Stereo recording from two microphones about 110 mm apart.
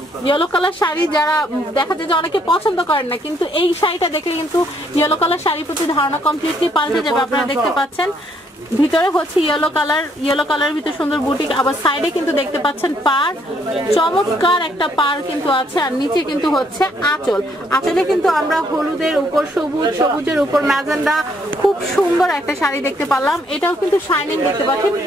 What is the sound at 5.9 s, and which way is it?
A woman's voice, 40° left (ahead or behind).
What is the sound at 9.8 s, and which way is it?
A woman's voice, 45° left (ahead or behind).